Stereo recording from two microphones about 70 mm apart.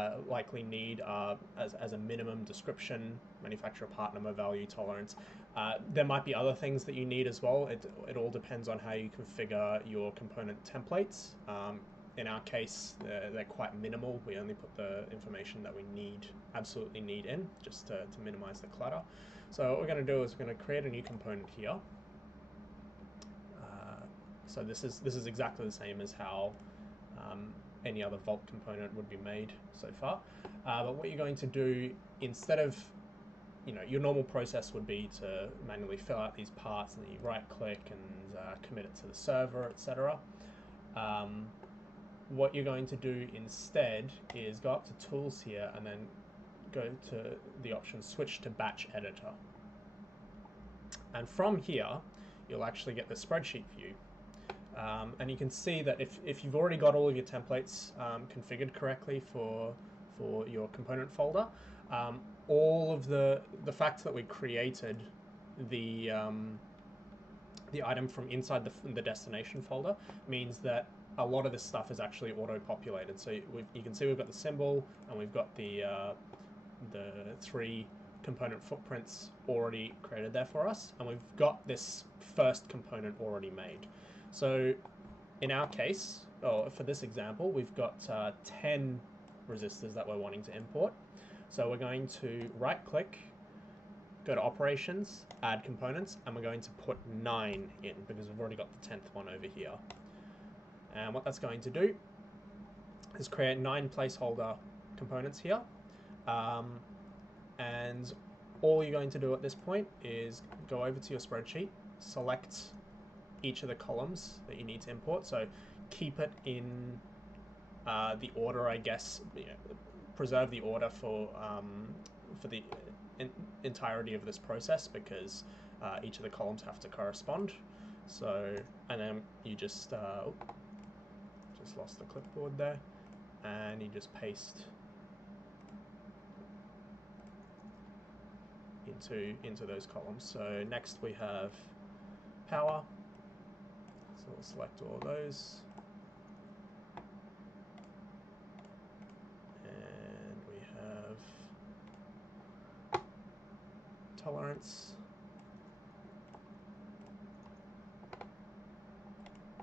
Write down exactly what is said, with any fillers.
uh, likely need uh, as, as a minimum description, manufacturer part number, value tolerance. Uh, there might be other things that you need as well. It, it all depends on how you configure your component templates. Um, in our case, they're, they're quite minimal. We only put the information that we need, absolutely need in, just to, to minimize the clutter. So what we're going to do is we're going to create a new component here. Uh, so this is, this is exactly the same as how um, any other Vault component would be made so far. Uh, but what you're going to do, instead of, you know, your normal process would be to manually fill out these parts and then you right click and uh, commit it to the server, et cetera. Um, what you're going to do instead is go up to Tools here and then go to the option Switch to Batch Editor. And from here, you'll actually get the spreadsheet view. Um, and you can see that if, if you've already got all of your templates um, configured correctly for, for your component folder, um, all of the, the fact that we created the, um, the item from inside the, the destination folder means that a lot of this stuff is actually auto-populated. So we've, you can see we've got the symbol and we've got the, uh, the three component footprints already created there for us, and we've got this first component already made. So in our case, or for this example, we've got uh, ten resistors that we're wanting to import. So we're going to right click, go to Operations, Add Components, and we're going to put nine in because we've already got the tenth one over here. And what that's going to do is create nine placeholder components here. Um, and all you're going to do at this point is go over to your spreadsheet, select each of the columns that you need to import. So keep it in uh, the order, I guess, you know, preserve the order for, um, for the in entirety of this process, because uh, each of the columns have to correspond. So, and then you just, uh, just lost the clipboard there, and you just paste into into those columns. So next we have power, so we'll select all of those, and we have tolerance,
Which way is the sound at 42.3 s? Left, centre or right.
Centre.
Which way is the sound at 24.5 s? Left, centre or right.
Centre.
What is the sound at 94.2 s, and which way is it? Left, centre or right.
Speech, centre.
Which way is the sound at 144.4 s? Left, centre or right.
Centre.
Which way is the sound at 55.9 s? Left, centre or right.
Centre.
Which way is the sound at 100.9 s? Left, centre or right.
Centre.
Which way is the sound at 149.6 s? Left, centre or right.
Centre.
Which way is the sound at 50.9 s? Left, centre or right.
Centre.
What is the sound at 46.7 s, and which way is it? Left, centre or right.
Speech, centre.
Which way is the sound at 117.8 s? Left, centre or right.
Centre.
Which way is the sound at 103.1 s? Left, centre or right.
Centre.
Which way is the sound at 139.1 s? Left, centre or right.
Centre.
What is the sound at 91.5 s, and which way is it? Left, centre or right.
Speech, centre.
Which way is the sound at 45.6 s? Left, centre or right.
Centre.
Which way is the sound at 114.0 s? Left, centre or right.
Centre.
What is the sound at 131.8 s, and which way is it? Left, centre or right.
Speech, centre.